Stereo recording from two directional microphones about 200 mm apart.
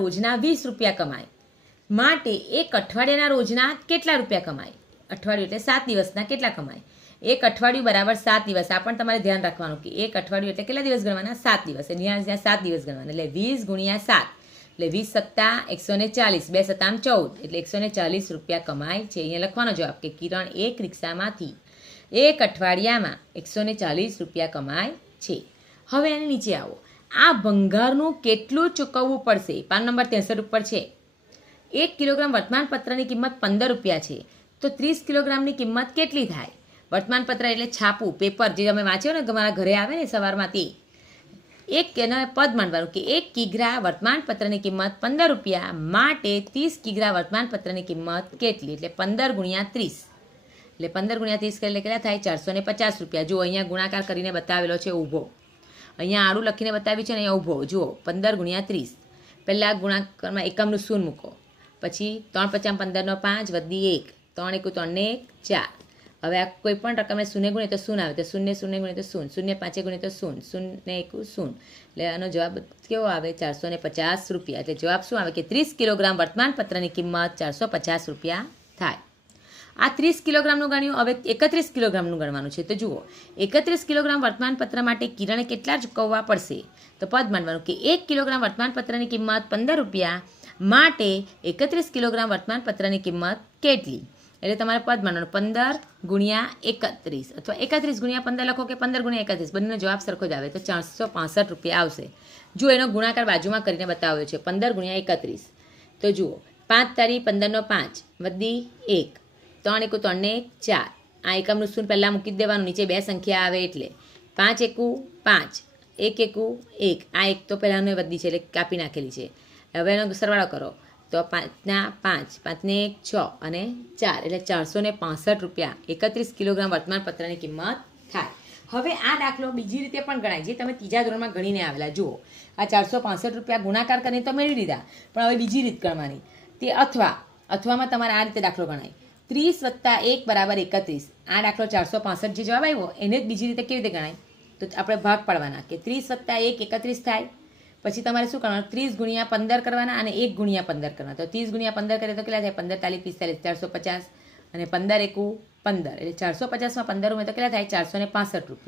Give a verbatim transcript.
રોજના વીસ રૂપિયા કમાય માટે એક અઠવાડિયાના રોજના કેટલા રૂપિયા કમાય? અઠવાડિયું એટલે સાત દિવસના કેટલા કમાય? એક અઠવાડિયું બરાબર સાત દિવસ. આ પણ તમારે ધ્યાન રાખવાનું કે એક અઠવાડિયું એટલે કેટલા દિવસ ગણવાના? સાત દિવસ. જ્યાં જ્યાં સાત દિવસ ગણવાના એટલે વીસ ગુણ્યા સાત એટલે વીસ સત્તા એકસો ને ચાલીસ, બે સત્તામ ચૌદ એટલે એકસો ને ચાલીસ રૂપિયા કમાય છે. અહીંયા લખવાનો જવાબ કે કિરણ એક રિક્ષામાંથી એક અઠવાડિયામાં એકસો ને ચાલીસ રૂપિયા કમાય છે. હવે આની નીચે આવો. આ ભંગારનું કેટલું ચૂકવવું પડશે? પાન નંબર ત્રેસઠ ઉપર છે. એક કિલોગ્રામ વર્તમાનપત્રની કિંમત પંદર રૂપિયા છે તો ત્રીસ કિલોગ્રામની કિંમત કેટલી થાય? વર્તમાનપત્ર એટલે છાપું, પેપર જે તમે વાંચ્યો ને તમારા ઘરે આવે ને સવારમાં તે. એક પદ માંડવાનું કે એક કિગ્રા વર્તમાનપત્રની કિંમત પંદર રૂપિયા માટે ત્રીસ કિગ્રા વર્તમાનપત્રની કિંમત કેટલી? એટલે પંદર ગુણ્યા ત્રીસ એટલે પંદર ગુણ્યા ત્રીસ એટલે કેટલા થાય? ચારસો ને પચાસ રૂપિયા. જો અહીંયા ગુણાકાર કરીને બતાવેલો છે ઊભો, અહીંયા આડું લખીને બતાવ્યું છે ને અહીંયા ઊભો. જુઓ પંદર ગુણ્યા ત્રીસ. પહેલાં ગુણાકારમાં એકમનું શૂન્ય મૂકો, પછી ત્રણ પચાસ પંદરનો પાંચ વધી એક, ત્રણ એકુ ત્રણ ને એક ચાર. હવે આ કોઈ પણ રકમને શૂન્ય ગુણે તો શૂન્ય આવે તો શૂન્ય શૂન્ય ગુણે તો શૂન્ય, શૂન્ય પાંચે ગુણે તો શૂન્ય, શૂન્ય એકુ શૂન્ય. એટલે આનો જવાબ કેવો આવે? ચારસો ને પચાસ રૂપિયા. એટલે જવાબ શું આવે કે ત્રીસ કિલોગ્રામ વર્તમાનપત્રની કિંમત ચારસો પચાસ રૂપિયા થાય. આ ત્રીસ કિલોગ્રામનું ગણ્યું. હવે એકત્રીસ કિલોગ્રામનું ગણવાનું છે. તો જુઓ એકત્રીસ કિલોગ્રામ વર્તમાનપત્ર માટે કિરણે કેટલા ચૂકવવા પડશે? તો પદ માંડવાનું કે એક કિલોગ્રામ વર્તમાનપત્રની કિંમત પંદર રૂપિયા માટે એકત્રીસ કિલોગ્રામ વર્તમાનપત્રની કિંમત કેટલી? એટલે તમારે પદ માંડવાનું પંદર ગુણ્યા એકત્રીસ અથવા એકત્રીસ ગુણ્યા પંદર લખો કે પંદર ગુણ્યા એકત્રીસ, બંનેનો જવાબ સરખો જ આવે તો ચારસો પાસઠ રૂપિયા આવશે. જો એનો ગુણાકાર બાજુમાં કરીને બતાવ્યો છે પંદર ગુણ્યા એકત્રીસ. તો જુઓ પાંચ તારીખ પંદરનો પાંચ વધી એક, ત્રણ એકુ ત્રણ ને એક ચાર. આ એકમનું શૂન્ય પહેલાં મૂકી દેવાનું, નીચે બે સંખ્યા આવે એટલે પાંચ એકુ પાંચ, એક એકુ એક. આ એક તો પહેલાંનો વધી છે એટલે કાપી નાખેલી છે. હવે એનો સરવાળો કરો તો પાંચના પાંચ, પાંચને એક છ અને ચાર એટલે ચારસો ને પાસઠ રૂપિયા એકત્રીસ કિલોગ્રામ વર્તમાનપત્રની કિંમત થાય. હવે આ દાખલો બીજી રીતે પણ ગણાય જે તમે ત્રીજા ધોરણમાં ગણીને આવેલા. જુઓ આ ચારસો પાસઠ રૂપિયા ગુણાકાર કરીને તો મેળવી લીધા, પણ હવે બીજી રીત ગણવાની તે અથવા અથવામાં તમારે આ રીતે દાખલો ગણાય ત્રીસ વત્તા એક બરાબર એકત્રીસ. આ દાખલો ચારસો પાસઠ જે જવાબ આવ્યો એને જ બીજી રીતે કેવી રીતે ગણાય? તો આપણે ભાગ પાડવાના કે ત્રીસ વત્તા એક એકત્રીસ થાય. પછી તમારે શું કરવાનું? ત્રીસ ગુણ્યા પંદર કરવાના અને એક ગુણ્યા પંદર કરવાના. તો ત્રીસ ગુણ્યા પંદર કરીએ તો કેટલા થાય? પંદર તાલીસ પિસ્તાલીસ ચારસો પચાસ અને પંદર એકુ પંદર એટલે ચારસો પચાસમાં પંદર ઉમે તો કેટલા થાય? ચારસો ને પાસઠ રૂપિયા.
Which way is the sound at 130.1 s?
5° left (ahead or behind).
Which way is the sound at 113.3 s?
Centre (ahead or behind).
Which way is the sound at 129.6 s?
5° right (ahead or behind).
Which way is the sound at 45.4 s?
5° right (ahead or behind).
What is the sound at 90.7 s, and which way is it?
A woman's voice, centre (ahead or behind).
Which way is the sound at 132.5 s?
15° right (ahead or behind).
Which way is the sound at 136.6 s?
5° right (ahead or behind).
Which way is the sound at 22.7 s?
Centre (ahead or behind).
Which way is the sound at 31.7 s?
10° left (ahead or behind).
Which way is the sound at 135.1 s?
20° right (ahead or behind).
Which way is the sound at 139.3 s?
20° right (ahead or behind).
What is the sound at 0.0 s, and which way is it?
A woman's voice, 10° left (ahead or behind).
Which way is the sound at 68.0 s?
Centre (ahead or behind).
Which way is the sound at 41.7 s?
Centre (ahead or behind).